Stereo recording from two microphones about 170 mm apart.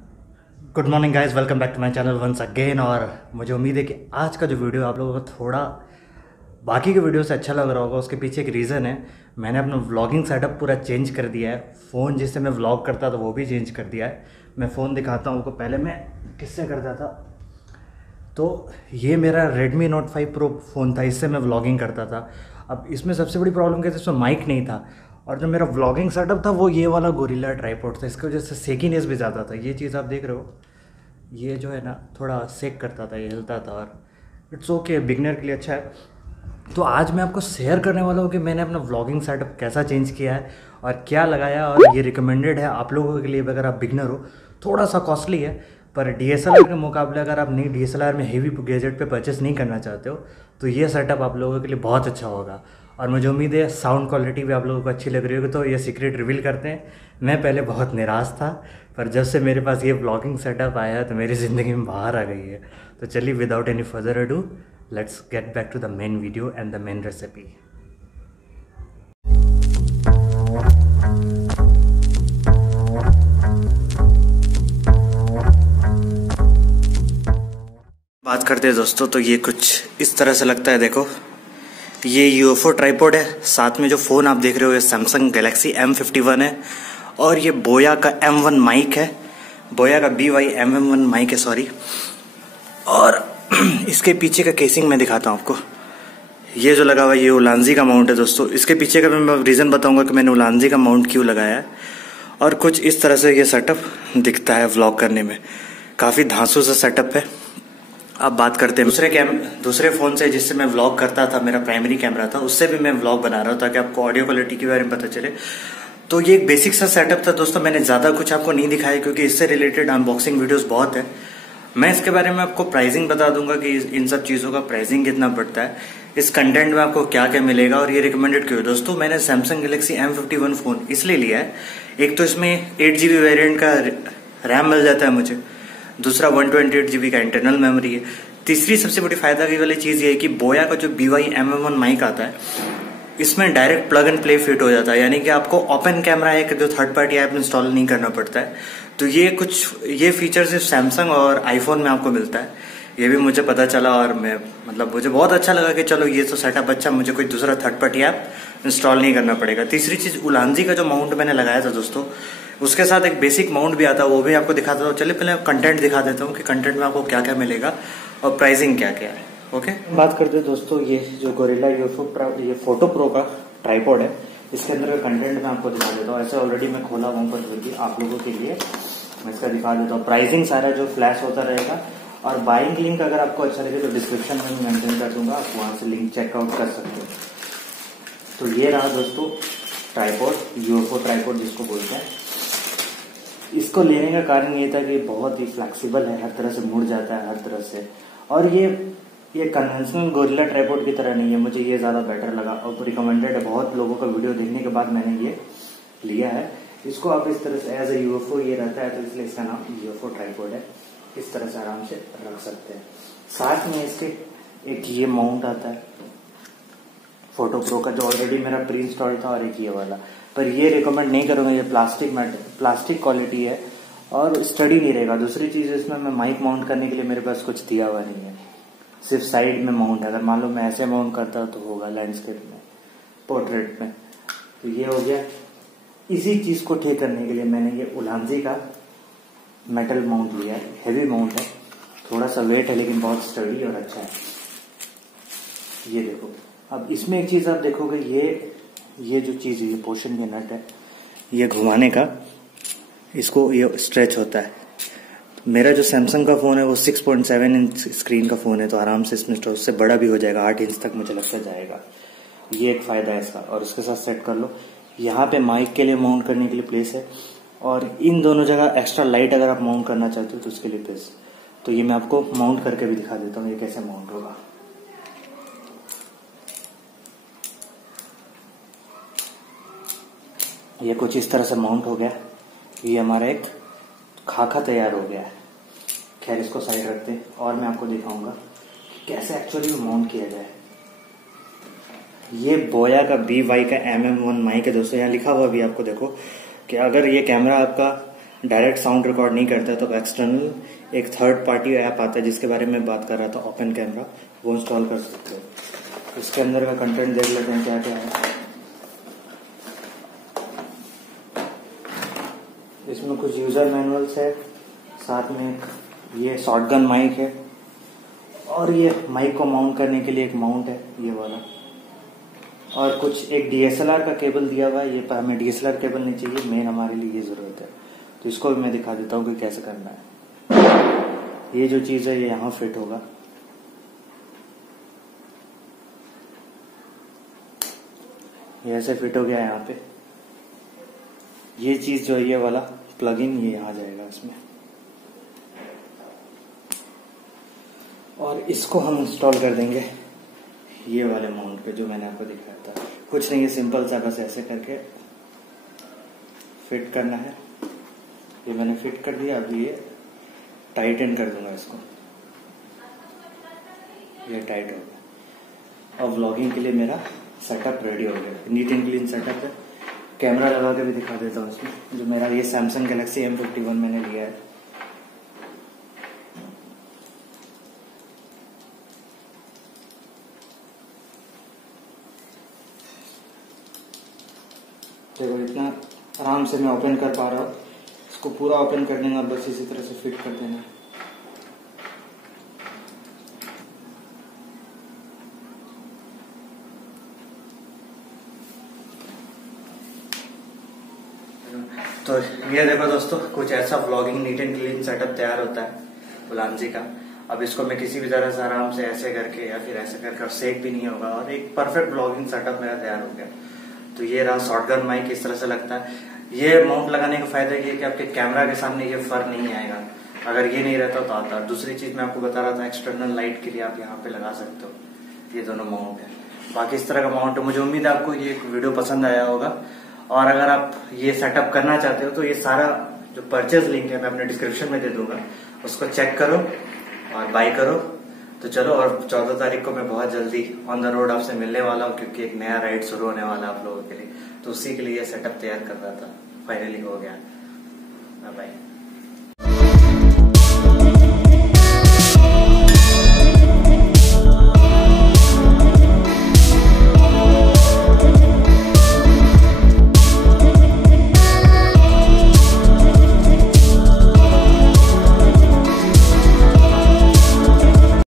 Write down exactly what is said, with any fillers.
Good morning guys, welcome back to my channel once again. और मुझे उम्मीद है कि आज का जो वीडियो आप लोगों को थोड़ा बाकी के वीडियो से अच्छा लग रहा होगा। उसके पीछे एक रीज़न है, मैंने अपना व्लॉगिंग सेटअप पूरा चेंज कर दिया है। फ़ोन जिससे मैं व्लॉग करता था वो भी चेंज कर दिया है। मैं फ़ोन दिखाता हूँ आपको, पहले मैं किससे करता था। तो ये मेरा Redmi note five pro phone था, इससे मैं व्लॉगिंग करता था। अब इसमें सबसे बड़ी प्रॉब्लम क्या थी, इसमें माइक नहीं था। और जो मेरा व्लॉगिंग सेटअप था वो ये वाला गोरिल्ला ट्राइपॉड था, इसकी वजह से सेकीनेस भी ज़्यादा था। ये चीज़ आप देख रहे हो, ये जो है ना थोड़ा सेक करता था, ये हिलता था। और इट्स ओके, बिगनर के लिए अच्छा है। तो आज मैं आपको शेयर करने वाला हूँ कि मैंने अपना व्लॉगिंग सेटअप कैसा चेंज किया है और क्या लगाया। और ये रिकमेंडेड है आप लोगों के लिए अगर आप बिगनर हो। थोड़ा सा कॉस्टली है, पर डी एस एल आर के मुकाबले अगर आप नहीं डी एस एल आर में हेवी गैजेट पे परचेस नहीं करना चाहते हो तो ये सेटअप आप लोगों के लिए बहुत अच्छा होगा। और मुझे उम्मीद है साउंड क्वालिटी भी आप लोगों को अच्छी लग रही होगी। तो ये सीक्रेट रिवील करते हैं। मैं पहले बहुत निराश था, पर जब से मेरे पास ये व्लॉगिंग सेटअप आया है तो मेरी ज़िंदगी में बाहर आ गई है। तो चलिए without any further ado, let's get back to the main video and the main recipe. बात करते हैं दोस्तों, तो ये कुछ इस तरह से लगता है। देखो, ये यूएफओ ट्राइपॉड है। साथ में जो फ़ोन आप देख रहे हो ये Samsung Galaxy M fifty one है। और ये बोया का एम वन माइक है, बोया का B Y M M one mic है, सॉरी। और इसके पीछे का केसिंग मैं दिखाता हूँ आपको। ये जो लगा हुआ है ये उलांजी का माउंट है दोस्तों। इसके पीछे का मैं रीज़न बताऊँगा कि मैंने उलांजी का माउंट क्यों लगाया है। और कुछ इस तरह से ये सेटअप दिखता है व्लॉग करने में, काफ़ी धांसू सा सेटअप है। अब बात करते हैं दूसरे कैम दूसरे फ़ोन से जिससे मैं व्लॉग करता था, मेरा प्राइमरी कैमरा था, उससे भी मैं व्लॉग बना रहा हूँ ताकि आपको ऑडियो क्वालिटी के बारे में पता चले। तो ये एक बेसिक सा सेटअप था दोस्तों। मैंने ज़्यादा कुछ आपको नहीं दिखाया क्योंकि इससे रिलेटेड अनबॉक्सिंग वीडियोस बहुत है। मैं इसके बारे में आपको प्राइसिंग बता दूंगा कि इन सब चीज़ों का प्राइसिंग कितना पड़ता है, इस कंटेंट में आपको क्या क्या मिलेगा और ये रिकमेंडेड क्यों है। दोस्तों मैंने Samsung Galaxy M fifty one phone इसलिए लिया है, एक तो इसमें एट जी बी वेरियंट का रैम मिल जाता है मुझे, दूसरा one twenty eight G B का इंटरनल मेमोरी है, तीसरी सबसे बड़ी फायदा की वाली चीज़ ये है कि बोया का जो B Y M M one mic आता है इसमें direct plug and play fit हो जाता है। यानी कि आपको ओपन कैमरा है कि जो थर्ड पार्टी ऐप इंस्टॉल नहीं करना पड़ता है। तो ये कुछ ये फीचर सिर्फ सैमसंग और आईफोन में आपको मिलता है, ये भी मुझे पता चला। और मैं मतलब मुझे बहुत अच्छा लगा कि चलो ये तो सेटअप अच्छा, मुझे कोई दूसरा थर्ड पार्टी ऐप इंस्टॉल नहीं करना पड़ेगा। तीसरी चीज़, उलांजी का जो माउंट मैंने लगाया था दोस्तों, उसके साथ एक बेसिक माउंट भी आता है, वो भी आपको दिखाता हूँ। चलिए पहले कंटेंट दिखा देता हूँ कि कंटेंट में आपको क्या क्या मिलेगा और प्राइसिंग क्या क्या है। ओके, बात करते हैं दोस्तों, ये जो गोरिल्ला यूएफओ ये फोटो प्रो का ट्राइपॉड है, इसके अंदर का कंटेंट मैं आपको दिखा देता हूँ। ऐसे ऑलरेडी मैं खोला हुआ पर फिर भी आप लोगों के लिए मैं इसका दिखा देता हूँ। प्राइसिंग सारा जो फ्लैश होता रहेगा और बाइंग लिंक अगर आपको अच्छा लगे तो डिस्क्रिप्शन में मैं मेंशन कर दूंगा, आप वहाँ से लिंक चेकआउट कर सकते हो। तो ये रहा दोस्तों ट्राइपॉड, यूएफओ ट्राइपॉड जिसको बोलते हैं। इसको लेने का कारण ये था कि बहुत ही फ्लेक्सिबल है, हर तरह से मुड़ जाता है हर तरह से। और ये ये कन्वेंशनल गोरिल्ला ट्राइपॉड की तरह नहीं है, मुझे ये ज़्यादा बेटर लगा और रिकमेंडेड है। बहुत लोगों का वीडियो देखने के बाद मैंने ये लिया है। इसको आप इस तरह से एज ए यूएफओ ये रहता है तो इसलिए इसका नाम यूएफओ ट्राइपॉड है। इस तरह से आराम से रख सकते हैं। साथ में इसके एक ये माउंट आता है फोटो प्रो का, जो ऑलरेडी मेरा प्री इंस्टॉल था, और एक ये वाला। पर ये रिकमेंड नहीं करूंगा, ये प्लास्टिक प्लास्टिक क्वालिटी है और स्टडी नहीं रहेगा। दूसरी चीज, इसमें मैं माइक माउंट करने के लिए मेरे पास कुछ दिया हुआ नहीं है, सिर्फ साइड में माउंट है। अगर मान लो मैं ऐसे माउंट करता तो होगा लैंडस्केप में, पोर्ट्रेट में। तो ये हो गया। इसी चीज को ठीक करने के लिए मैंने ये उलांजी का मेटल माउंट लिया है, हेवी माउंट है, थोड़ा सा वेट है लेकिन बहुत स्टडी और अच्छा है। ये देखो, अब इसमें एक चीज आप देखोगे, ये ये जो चीज है, ये पोर्शन के नट है, ये घुमाने का इसको ये स्ट्रेच होता है। मेरा जो सैमसंग का फोन है वो six point seven inch screen का फोन है, तो आराम से इसमें उससे बड़ा भी हो जाएगा, आठ इंच तक मुझे लगता जाएगा। ये एक फायदा है इसका। और उसके साथ सेट कर लो, यहाँ पे माइक के लिए माउंट करने के लिए प्लेस है, और इन दोनों जगह एक्स्ट्रा लाइट अगर आप माउंट करना चाहते हो तो उसके लिए प्लेस। तो ये मैं आपको माउंट करके भी दिखा देता हूँ ये कैसे माउंट होगा। ये कुछ इस तरह से माउंट हो गया। ये हमारा एक खाका तैयार हो गया है। खैर इसको साइड रखते हैं और मैं आपको दिखाऊंगा कैसे एक्चुअली माउंट किया जाए। ये बोया का बी वाई का एम एम वन माइक है दोस्तों। यहाँ लिखा हुआ भी आपको देखो कि अगर ये कैमरा आपका डायरेक्ट साउंड रिकॉर्ड नहीं करता है तो एक्सटर्नल एक थर्ड पार्टी ऐप आता है जिसके बारे में बात कर रहा था, ओपन कैमरा, वो इंस्टॉल कर सकते हो। इसके अंदर का कंटेंट देख लेते हैं क्या क्या है। इसमें कुछ यूजर मैनुअल्स है, साथ में एक ये शॉटगन माइक है, और ये माइक को माउंट करने के लिए एक माउंट है ये वाला, और कुछ एक डी एस एल आर का केबल दिया हुआ है। ये पर हमें D S L R cable नहीं चाहिए, मेन हमारे लिए ये जरूरत है, तो इसको भी मैं दिखा देता हूँ कि कैसे करना है। ये जो चीज है ये यहाँ फिट होगा, ये ऐसे फिट हो गया यहाँ पे। ये चीज जो है ये वाला प्लग इन ये आ जाएगा इसमें, और इसको हम इंस्टॉल कर देंगे ये वाले माउंट पे जो मैंने आपको दिखाया था। कुछ नहीं है, सिंपल सा बस ऐसे करके फिट करना है। ये मैंने फिट कर दिया, अब ये टाइटन कर दूंगा इसको, ये टाइट हो गया। और व्लॉगिंग के लिए मेरा सेटअप रेडी हो गया, नीट एंड क्लीन सेटअप है। कैमरा लगा के भी दिखा देता हूँ इसमें, जो मेरा ये Samsung Galaxy M fifty one मैंने लिया है। देखो इतना आराम से मैं ओपन कर पा रहा हूँ, इसको पूरा ओपन कर देंगे और बस इसी तरह से फिट कर देना। तो ये देखो दोस्तों, कुछ ऐसा vlogging neat and clean setup तैयार होता है बुलानजी का। अब इसको मैं किसी भी तरह से आराम से ऐसे करके या फिर ऐसे करके, और सेक भी नहीं होगा, और एक परफेक्ट व्लॉगिंग सेटअप मेरा तैयार हो गया। तो ये रहा शॉटगन माइक, इस तरह से लगता है। ये माउंट लगाने का फायदा ये है कि आपके कैमरा के सामने ये फर्क नहीं आएगा, अगर ये नहीं रहता तो आता। दूसरी चीज मैं आपको बता रहा था, एक्सटर्नल लाइट के लिए आप यहाँ पे लगा सकते हो, ये दोनों माउंट है। बाकी इस तरह का माउंट है। मुझे उम्मीद है आपको ये वीडियो पसंद आया होगा, और अगर आप ये सेटअप करना चाहते हो तो ये सारा जो परचेज लिंक है मैं अपने डिस्क्रिप्शन में दे दूंगा, उसको चेक करो और बाय करो। तो चलो, और चौदह तारीख को मैं बहुत जल्दी ऑन द रोड आपसे मिलने वाला हूँ, क्योंकि एक नया राइड शुरू होने वाला है आप लोगों के लिए, तो उसी के लिए ये सेटअप तैयार कर रहा था, फाइनली हो गया। Bye bye.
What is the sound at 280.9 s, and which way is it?
Speech, 35° right (ahead or behind).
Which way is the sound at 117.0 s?
Centre (ahead or behind).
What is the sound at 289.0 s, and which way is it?
Speech, 25° right (ahead or behind).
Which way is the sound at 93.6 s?
Centre (ahead or behind).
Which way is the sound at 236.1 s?
25° right (ahead or behind).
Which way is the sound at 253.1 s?
50° right (ahead or behind).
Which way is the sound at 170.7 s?
35° right (ahead or behind).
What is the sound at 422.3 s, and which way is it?
A man's voice, centre (ahead or behind).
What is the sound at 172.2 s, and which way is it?
A man's voice, 20° right (ahead or behind).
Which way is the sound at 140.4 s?
Centre (ahead or behind).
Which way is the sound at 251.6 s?
50° right (ahead or behind).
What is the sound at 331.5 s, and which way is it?
A man's voice, 30° right (ahead or behind).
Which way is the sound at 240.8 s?
20° right (ahead or behind).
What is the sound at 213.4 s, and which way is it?
A woman's voice, 15° right (ahead or behind).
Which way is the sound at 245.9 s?
25° right (ahead or behind).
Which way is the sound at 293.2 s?
50° right (ahead or behind).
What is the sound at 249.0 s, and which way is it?
A man's voice, 30° right (ahead or behind).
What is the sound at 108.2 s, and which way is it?
A man's voice, centre (ahead or behind).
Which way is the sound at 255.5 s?
55° right (ahead or behind).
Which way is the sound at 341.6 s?
40° right (ahead or behind).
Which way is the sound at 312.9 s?
30° right (ahead or behind).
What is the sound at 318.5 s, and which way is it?
Speech, 25° right (ahead or behind).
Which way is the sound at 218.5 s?
25° right (ahead or behind).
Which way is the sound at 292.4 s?
25° right (ahead or behind).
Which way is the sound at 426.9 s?
Centre (ahead or behind).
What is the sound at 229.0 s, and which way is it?
Speech, 20° right (ahead or behind).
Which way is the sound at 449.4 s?
Centre (ahead or behind).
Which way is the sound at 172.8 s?
40° right (ahead or behind).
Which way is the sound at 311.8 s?
10° right (ahead or behind).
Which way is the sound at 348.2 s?
35° right (ahead or behind).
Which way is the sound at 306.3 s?
40° right (ahead or behind).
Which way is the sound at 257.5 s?
55° right (ahead or behind).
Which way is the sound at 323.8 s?
30° right (ahead or behind).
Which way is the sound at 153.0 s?
Centre (ahead or behind).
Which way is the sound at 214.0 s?
25° right (ahead or behind).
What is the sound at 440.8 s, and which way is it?
A man's voice, centre (ahead or behind).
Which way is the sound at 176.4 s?
25° right (ahead or behind).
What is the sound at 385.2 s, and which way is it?
A man's voice, 40° right (ahead or behind).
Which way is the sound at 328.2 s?
30° right (ahead or behind).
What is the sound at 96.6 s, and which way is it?
A man's voice, centre (ahead or behind).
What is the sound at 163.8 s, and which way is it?
A man's voice, centre (ahead or behind).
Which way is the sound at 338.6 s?
30° right (ahead or behind).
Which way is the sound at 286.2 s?
25° right (ahead or behind).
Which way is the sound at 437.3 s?
5° left (ahead or behind).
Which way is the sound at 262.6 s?
35° right (ahead or behind).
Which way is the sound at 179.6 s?
30° right (ahead or behind).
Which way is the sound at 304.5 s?
50° right (ahead or behind).